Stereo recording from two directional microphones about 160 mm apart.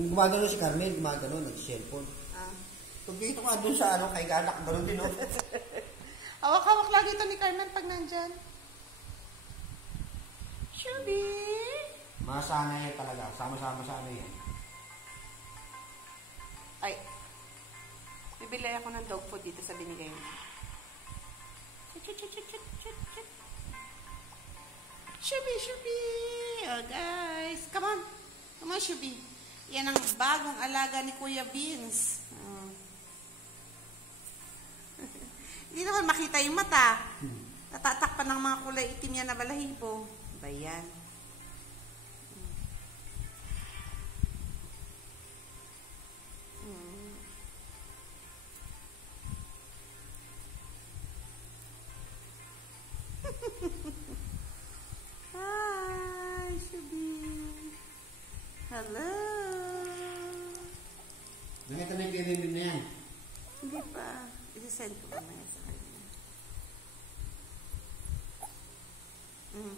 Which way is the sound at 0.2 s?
45° left (ahead or behind).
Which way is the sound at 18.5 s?
10° right (ahead or behind).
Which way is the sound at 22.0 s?
10° right (ahead or behind).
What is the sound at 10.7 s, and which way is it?
A woman's voice, 10° right (ahead or behind).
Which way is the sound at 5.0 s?
30° right (ahead or behind).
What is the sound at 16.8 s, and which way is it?
Speech, 10° right (ahead or behind).